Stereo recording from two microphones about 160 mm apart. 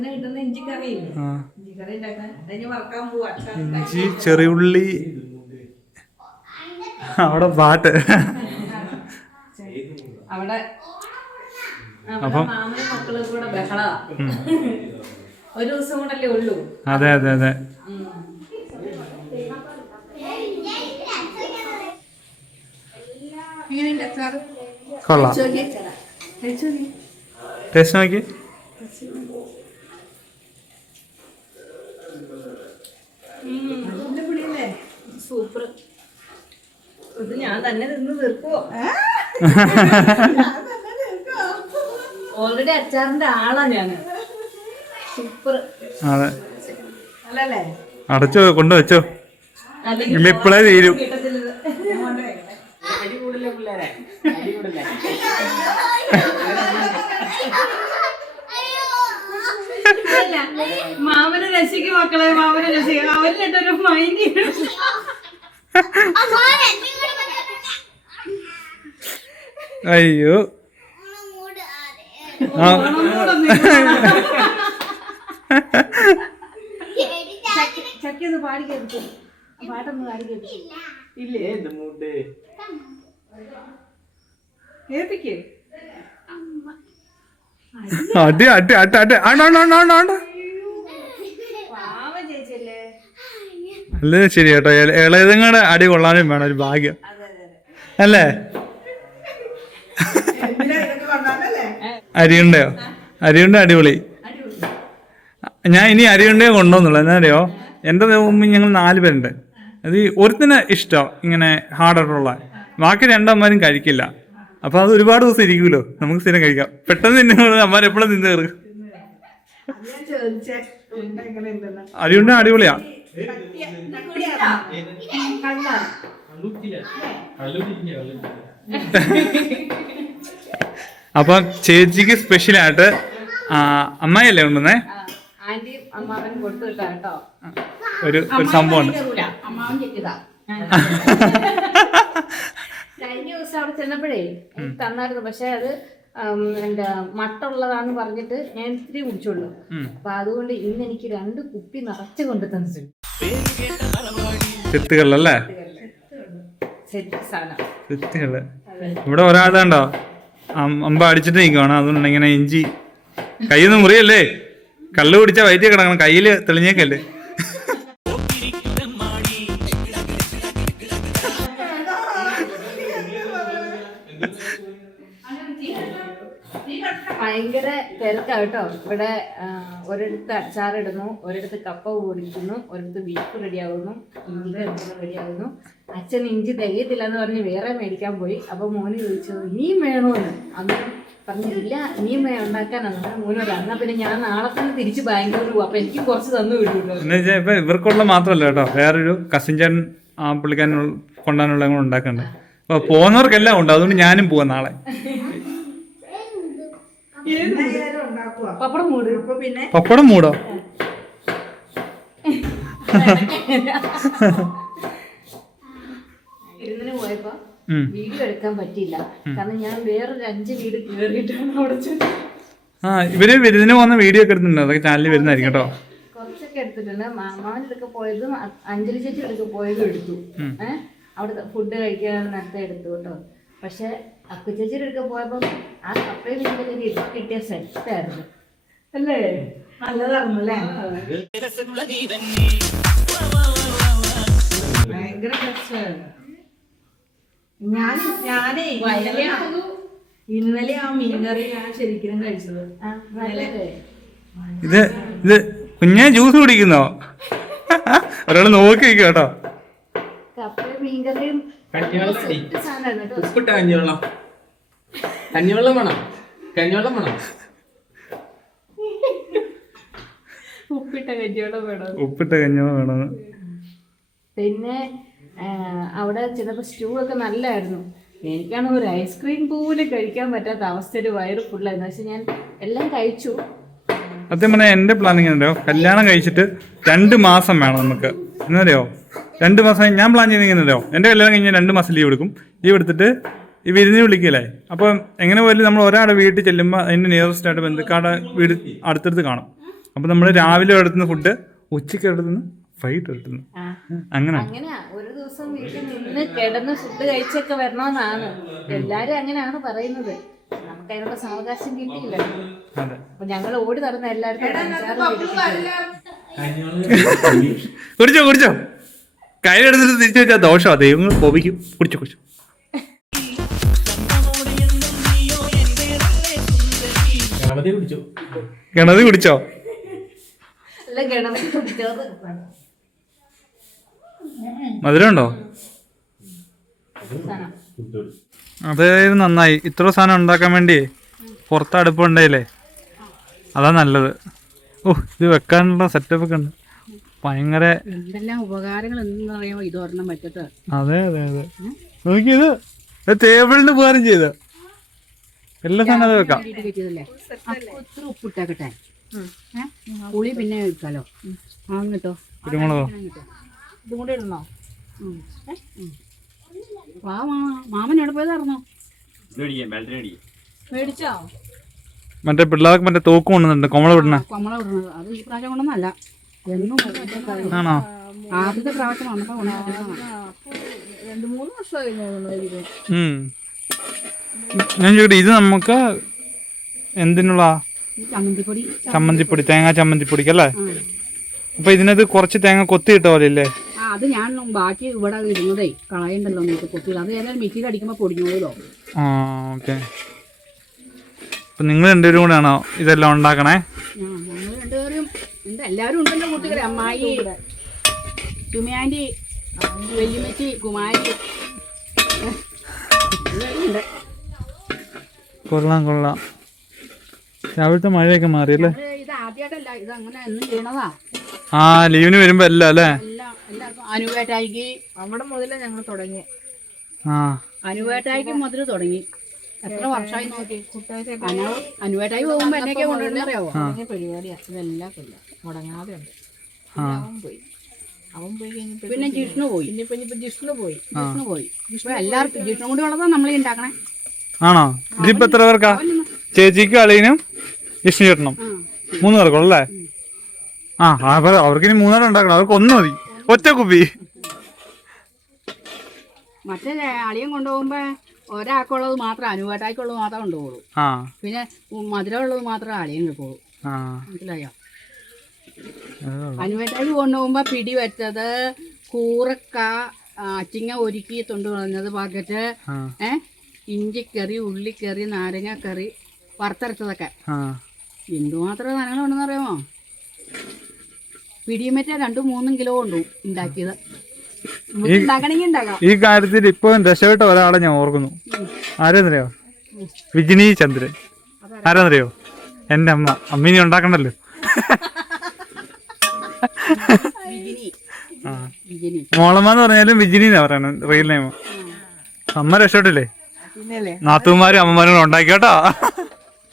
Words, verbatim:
ഇഞ്ചി ചെറിയുള്ളി അവിടെ പാട്ട് അവിടെ അപ്പം ഒരു ദിവസം കൂടല്ലേ ഉള്ളൂ. അതെ അതെ അതെ കൊള്ളാം. ടേസ്റ്റ് നോക്കി. സൂപ്പർ. ഇത് ഞാൻ തന്നെ നിന്ന് തീർക്കുവോ? ഓൾറെഡി അച്ചാറിന്റെ ആളാ ഞാന്. സൂപ്പർ. അല്ലല്ലേ? അടച്ചോ, കൊണ്ടുവച്ചോ, ഇപ്പോഴേ തീരും. മാമനെ രസിക്കും മക്കളെ, മാമനെ രസിക്കും. അവര് രണ്ടൊരു മൈൻഡ് അയ്യോ ചക്കൊന്ന് പാടി കേൾപ്പിച്ചു. പാട്ടൊന്ന് പാടി കേൾപ്പിച്ചു. ഇല്ലേ കേൾപ്പിക്കേ. അടി അടി അടി അടി ആണോ ആണോ ആണോ ആണോ അല്ലേ? ശരി കേട്ടോ, ഇളയതുങ്ങളുടെ അടി കൊള്ളാനും വേണം ഒരു ഭാഗ്യം അല്ലേ? അരിയുണ്ടയോ? അരിയുണ്ട അടിപൊളി. ഞാൻ ഇനി അരിയുണ്ടയോ കൊണ്ടുവന്നുള്ളൂ. എന്നാ അറിയോ, എൻ്റെ മുമ്പിൽ ഞങ്ങൾ നാല് പേരുണ്ട്. അത് ഒരുത്തിന് ഇഷ്ടം ഇങ്ങനെ ഹാർഡായിട്ടുള്ള, ബാക്കി രണ്ടമ്മമാരും കഴിക്കില്ല. അപ്പൊ അത് ഒരുപാട് ദിവസം ഇരിക്കുമല്ലോ, നമുക്ക് സ്ഥിരം കഴിക്കാം. പെട്ടെന്ന് തിന്നുന്നത് അമ്മമാർ എപ്പോഴും നിന്ന് കയറും. അരിയുണ്ട അടിപൊളിയാ. അപ്പൊ ചേച്ചിക്ക് സ്പെഷ്യലായിട്ട് അമ്മായിയല്ലേ കൊണ്ടുവന്നേ ഒരു ഒരു സംഭവമുണ്ട്. കഴിഞ്ഞ ദിവസം അവിടെ ചെന്നപ്പോഴേ തന്നായിരുന്നു, പക്ഷെ അത് എന്താ മട്ടുള്ളതാന്ന് പറഞ്ഞിട്ട് ഞാൻ ഇത്തിരി കുടിച്ചോളൂ. അപ്പൊ അതുകൊണ്ട് ഇന്ന് എനിക്ക് രണ്ട് കുപ്പി നിറച്ച് കൊണ്ട് തന്നിട്ടുണ്ട്. സെത്തുകളല്ലേ? സെത്തുകള്. ഇവിടെ ഒരാളുണ്ടോ അമ്പ അടിച്ചിട്ട് നിൽക്കുവാണ്. അതുകൊണ്ട് ഇങ്ങനെ ഇഞ്ചി കയ്യിൽ നിന്ന് മുറിയല്ലേ, കള്ളു പിടിച്ചാൽ വയറ്റി കിടക്കണം, കയ്യില് തെളിഞ്ഞേക്കല്ലേ. ഭയങ്കര തിരക്കാട്ടോ ഇവിടെ. ഒരിടത്ത് അച്ചാറിടുന്നു, ഒരിടത്ത് കപ്പ പൊടിക്കുന്നു, ഒരിടത്ത് ബീഫ് റെഡിയാകുന്നു, ഇഞ്ചി റെഡിയാകുന്നു. അച്ഛൻ ഇഞ്ചി തികയത്തില്ല എന്ന് പറഞ്ഞ് വേറെ മേടിക്കാൻ പോയി. അപ്പൊ മോന് ചോദിച്ചു ഇനിയും വേണോന്ന്. അന്ന് പറഞ്ഞില്ല ഇനിയും ഉണ്ടാക്കാനാണ്. മോനോട് എന്നാ പിന്നെ ഞാൻ നാളെ തന്നെ തിരിച്ച് ബാംഗ്ലൂർ പോകും, അപ്പൊ എനിക്ക് കുറച്ച് തന്നു വിട്ടു. ഇപ്പൊ ഇവർക്കുള്ള മാത്രമല്ല കേട്ടോ, വേറൊരു കസിൻ ചേട്ടൻ ആ പുള്ളിക്കാരൻ കൊണ്ടാനുള്ള ഉണ്ടാക്കണ്ടേ. അപ്പൊ പോകുന്നവർക്കെല്ലാം ഉണ്ട്, അതുകൊണ്ട് ഞാനും പോവാം നാളെ. പപ്പടം മൂടോ? ഇരുന്നിന് പോയപ്പോ വീഡിയോ എടുക്കാൻ പറ്റിയില്ല, കാരണം ഞാൻ വേറൊരു അഞ്ച് വീട് കേറിയിട്ടാണ് അവിടെ. ആ ഇവര് വിരുന്നിന് പോകുന്ന വീഡിയോ ഒക്കെ എടുത്തിട്ടുണ്ട്, അതൊക്കെ ചാനലിൽ വരുന്നതായിരിക്കും കേട്ടോ. കുറച്ചൊക്കെ എടുത്തിട്ടുണ്ട്. മാമാനെടുക്കെ പോയതും അഞ്ജലി ചേച്ചി എടുക്ക പോയതും എടുത്തു. ഏഹ് അവിടെ ഫുഡ് കഴിക്കാൻ നേരത്തെ എടുത്തു കേട്ടോ. പക്ഷെ അക്കുച്ചേച്ചിയുടെ അടുക്ക പോയപ്പം ആ കപ്പയും വീട്ടിൽ കിട്ടിയ സെറ്റായിരുന്നു അല്ലേ? നല്ലതായിരുന്നല്ലേ? ഭയങ്കര ഞാൻ ഞാനേ ഇന്നലെ ആ മീൻകറി ഞാൻ ശരിക്കും കഴിച്ചത്. ഇത് ഇത് കുഞ്ഞെ ജ്യൂസ് കുടിക്കുന്നോ? ഒരാള് നോക്കി കേട്ടോ. കപ്പയും മീൻകറിയും ഉപ്പിട്ട കഞ്ഞിവെള്ളം കഞ്ഞിവെള്ളം വേണം, കഞ്ഞിവെള്ളം വേണം, ഉപ്പിട്ട കഞ്ഞിവെള്ളം വേണം, ഉപ്പിട്ട കഞ്ഞിവെള്ളം വേണം. പിന്നെ അവിടെ ചെന്നപ്പോൾ സ്റ്റൂളൊക്കെ നല്ലതായിരുന്നു. എനിക്കാണ് ഒരു ഐസ്ക്രീം പോലും കഴിക്കാൻ പറ്റാത്ത അവസ്ഥയിൽ വയറ് ഫുള്ളായിരുന്നു. പക്ഷെ ഞാൻ എല്ലാം കഴിച്ചു. സത്യം പറഞ്ഞാൽ എൻ്റെ പ്ലാനിങ് ഉണ്ടോ, കല്യാണം കഴിച്ചിട്ട് രണ്ട് മാസം വേണം നമുക്ക്. എന്നറിയോ, രണ്ട് മാസം ഞാൻ പ്ലാൻ ചെയ്തിരിക്കുന്നല്ലോ. എൻ്റെ കല്യാണം കഴിഞ്ഞാൽ രണ്ട് മാസം ലീവ് എടുക്കും. ലീവ് എടുത്തിട്ട് ഈ വിരുന്ന് വിളിക്കില്ലേ, അപ്പം എങ്ങനെ പോലും നമ്മൾ ഒരാളുടെ വീട്ടിൽ ചെല്ലുമ്പോൾ അതിൻ്റെ നിയറസ്റ്റ് ആയിട്ട് ബന്ധുക്കാരുടെ വീട് അടുത്തടുത്ത് കാണും. അപ്പം നമ്മൾ രാവിലെ എടുത്തുന്ന ഫുഡ് ഉച്ചയ്ക്ക് എടുത്തുനിന്ന് വൈകിട്ട് എടുത്തുന്നു. അങ്ങനെ അങ്ങനെ ഒരു ദിവസം വീട്ടിൽ നിന്ന് കിടന്ന് ഫുഡ് കഴിച്ചൊക്കെ വരണമെന്നാണ് എല്ലാരും അങ്ങനെയാണ് പറയുന്നത്. നമുക്ക് അതിനുള്ള സാവകാശം കിട്ടിയില്ല. അപ്പൊ ഞങ്ങൾ ഓടി നടന്ന എല്ലാവർക്കും കുടിച്ചോ കുടിച്ചോ കയ്യിലെടുത്തിട്ട് തിരിച്ചു വെച്ചാൽ ദോഷമാ, ദൈവങ്ങൾ കോപിക്കും. കുടിച്ചോ കുടിച്ചോ. ഗണപതി കുടിച്ചോ? മധുരം ഉണ്ടോ? അതായത് നന്നായി. ഇത്ര സാധനം ഉണ്ടാക്കാൻ വേണ്ടി പുറത്ത് അടുപ്പുണ്ടായില്ലേ, അതാ നല്ലത്. ഓ, ഇത് വെക്കാനുള്ള സെറ്റപ്പ് ഒക്കെ ഉണ്ട്. ഭയങ്കര ഉപകാരങ്ങൾ. അതെ അതെ അതെ, നോക്കിയത് ടേബിളിന് ഉപകാരം ചെയ്ത എല്ലാ സാധനം അത് വെക്കാം. ഉപ്പിട്ടാക്കട്ടെ, പുളി പിന്നെ വെക്കാലോ. അങ്ങട്ടോ കുരുമുളകോ ഇതും കൂടെ ഇടണോ? വാ മാമൻ എവിടെ പോയതായിരുന്നോ? മേടിച്ചോ? മറ്റേ പിള്ളേർക്ക് മറ്റേ തോക്ക് കൊണ്ടുവന്നിട്ടുണ്ട്, കൊമള വിടണ. കൊമള വിടണത് അത് ഈ പ്രാവശ്യം കൊണ്ടൊന്നല്ല, എന്നും ആണോ? ആദ്യത്തെ പ്രാവശ്യം വന്നപ്പോ രണ്ടു മൂന്ന് വർഷം ഞാൻ ചോദിക്കട്ടെ, ഇത് നമുക്ക് എന്തിനുള്ള ചമ്മന്തിപ്പൊടി? ചമ്മന്തിപ്പൊടി, തേങ്ങ ചമ്മന്തിപ്പൊടിക്കല്ലേ? അപ്പൊ ഇതിനകത്ത് കുറച്ച് തേങ്ങ കൊത്തി ഇട്ട പോലെ ഇല്ലേ? അത് ഞാൻ ബാക്കി ഇവിടെ ഇരുന്നതേ കളയണ്ടല്ലോ, കൊത്തി. അത് ഏതായാലും മിക്സിയിൽ അടിക്കുമ്പോ പൊടിഞ്ഞോളൂ. ആ ഓക്കെ. അപ്പൊ നിങ്ങൾ രണ്ടുപേരും കൂടെ ആണോ ഇതെല്ലാം ഉണ്ടാക്കണേ? ഞങ്ങൾ രണ്ടുപേരും എല്ലാവരും ഉണ്ടല്ലോ കൂട്ടുകാരെ. അമ്മായി, ചുമയാൻറ്റി, വെല്ലുമച്ചി, കുമാരി. കൊള്ളാം കൊള്ളാം. രാവിലത്തെ മഴയൊക്കെ മാറിയല്ലേ? ഇത് ആദ്യമായിട്ടല്ല, ഇത് അങ്ങനെ എന്നും ചെയ്യണതാ. ആ ലീവിന് വരുമ്പോ അല്ല അല്ലേ? അനുവേട്ടായിക്ക് അവിടെ മുതലേ ഞങ്ങൾ തുടങ്ങി. ആ അനുവേട്ടായിക്ക് മുതൽ തുടങ്ങി. എത്ര വർഷമായി നോക്കി. അനുവേട്ടായി പോകുമ്പോ എന്നൊക്കെ കൊണ്ടുവരുന്നറിയാവോ? പരിപാടിയാ ഇതെല്ലാം കൊല്ലം മുടങ്ങാതെ ഉണ്ട്. അവൻ പോയി അവൻ പോയി കഴിഞ്ഞപ്പോ പിന്നെ ജിഷ്ണു പോയി. ഇനിയിപ്പോ ഇനിയിപ്പോ ജിഷ്ണു പോയി ജിഷ്ണു പോയി ജിഷ്ണു എല്ലാവർക്കും ജിഷ്ണു കൂടി ഉള്ളതാ നമ്മളീ ഉണ്ടാക്കണേ. ആണോ? ഇതിപ്പോ എത്ര പേർക്കാ? ചേച്ചിക്കും അളിയനും ജിഷ്ണു ചേട്ടനും മൂന്ന് പേർക്കുള്ളല്ലേ? ആ അവർക്ക് ഇനി മൂന്നെണ്ണം ഉണ്ടാക്കണം. അവർക്ക് ഒന്ന് മതി, ഒറ്റ കുപ്പി. മറ്റേ അളിയൻ കൊണ്ടുപോകുമ്പോ ഒരാൾക്കുള്ളത് മാത്രം അനുവേട്ടായിക്കുള്ളത് മാത്രം കൊണ്ടുപോകുള്ളൂ. പിന്നെ മധുരമുള്ളത് മാത്രമേ അളിയൻ പോകുള്ളൂ. മനസ്സിലായോ? അനുവേട്ടായി കൊണ്ടുപോകുമ്പോ പിടി വെച്ചത്, കൂറക്ക, അച്ചിങ്ങ ഒരുക്കി തൊണ്ട് കളഞ്ഞത് പാക്കറ്റ്, ഏഹ് ഇഞ്ചിക്കറി, ഉള്ളിക്കറി, നാരങ്ങക്കറി, വറുത്തരച്ചതൊക്കെ. എന്തുമാത്രം സാധനങ്ങളുണ്ടെന്ന് അറിയാമോ? പിടിയും മറ്റേ രണ്ടും മൂന്നും കിലോ കൊണ്ടു ഉണ്ടാക്കിയത്. ഈ കാര്യത്തിൽ ഇപ്പൊ രക്ഷപ്പെട്ട ഒരാളെ ഞാൻ ഓർക്കുന്നു. ആരെന്നറിയോ? വിജിനി ചന്ദ്രൻ. ആരാന്നറിയോ? എന്റെ അമ്മ. അമ്മീനി ഉണ്ടാക്കണ്ടല്ലോ. മോളമ്മന്ന് പറഞ്ഞാലും വിജിനിന്നാ പറയണ റിയൽ നെയിം. അമ്മ രക്ഷപ്പെട്ടില്ലേ? നാത്തൂമാരും അമ്മമാരും ഉണ്ടാക്കിയോട്ടോ.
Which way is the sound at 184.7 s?
Centre (ahead or behind).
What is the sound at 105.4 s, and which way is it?
Speech, centre (ahead or behind).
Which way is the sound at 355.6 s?
30° left (ahead or behind).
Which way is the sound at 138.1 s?
Centre (ahead or behind).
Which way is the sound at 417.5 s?
30° left (ahead or behind).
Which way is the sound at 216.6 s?
Centre (ahead or behind).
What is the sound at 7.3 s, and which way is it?
A man's voice, 30° left (ahead or behind).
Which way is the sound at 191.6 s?
Centre (ahead or behind).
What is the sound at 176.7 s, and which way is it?
A woman's voice, centre (ahead or behind).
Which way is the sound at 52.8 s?
Centre (ahead or behind).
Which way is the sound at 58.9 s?
Centre (ahead or behind).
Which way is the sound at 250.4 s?
Centre (ahead or behind).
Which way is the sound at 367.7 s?
45° right (ahead or behind).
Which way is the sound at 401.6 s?
Centre (ahead or behind).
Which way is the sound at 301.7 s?
25° left (ahead or behind).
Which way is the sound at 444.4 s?
15° left (ahead or behind).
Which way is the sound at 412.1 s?
Centre (ahead or behind).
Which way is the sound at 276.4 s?
Centre (ahead or behind).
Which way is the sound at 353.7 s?
30° left (ahead or behind).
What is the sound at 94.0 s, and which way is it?
Speech, 5° left (ahead or behind).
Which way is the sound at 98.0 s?
Centre (ahead or behind).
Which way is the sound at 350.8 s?
40° left (ahead or behind).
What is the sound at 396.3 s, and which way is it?
Speech, 5° right (ahead or behind).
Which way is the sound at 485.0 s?
5° right (ahead or behind).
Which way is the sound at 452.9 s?
Centre (ahead or behind).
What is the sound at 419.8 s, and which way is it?
Speech, 5° right (ahead or behind).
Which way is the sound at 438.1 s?
Centre (ahead or behind).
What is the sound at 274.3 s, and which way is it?
Speech, centre (ahead or behind).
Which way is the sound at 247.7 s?
Centre (ahead or behind).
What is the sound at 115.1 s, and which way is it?
A man's voice, 15° left (ahead or behind).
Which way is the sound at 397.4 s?
20° right (ahead or behind).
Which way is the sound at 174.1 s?
Centre (ahead or behind).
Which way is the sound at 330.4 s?
Centre (ahead or behind).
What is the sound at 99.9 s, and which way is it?
Chuckle, centre (ahead or behind).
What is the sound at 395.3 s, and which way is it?
Speech, centre (ahead or behind).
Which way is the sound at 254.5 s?
5° left (ahead or behind).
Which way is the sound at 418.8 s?
Centre (ahead or behind).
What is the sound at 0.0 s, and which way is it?
Speech, centre (ahead or behind).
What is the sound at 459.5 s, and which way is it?
Speech, 10° right (ahead or behind).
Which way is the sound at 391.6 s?
5° left (ahead or behind).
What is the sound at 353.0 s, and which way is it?
Speech, 20° left (ahead or behind).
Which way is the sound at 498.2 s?
10° left (ahead or behind).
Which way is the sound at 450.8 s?
10° left (ahead or behind).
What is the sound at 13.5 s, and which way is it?
Speech, centre (ahead or behind).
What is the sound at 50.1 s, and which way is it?
A man's voice, 10° left (ahead or behind).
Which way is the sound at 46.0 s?
10° left (ahead or behind).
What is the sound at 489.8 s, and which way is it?
Speech, 5° left (ahead or behind).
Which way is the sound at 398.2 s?
Centre (ahead or behind).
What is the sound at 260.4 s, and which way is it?
Speech, centre (ahead or behind).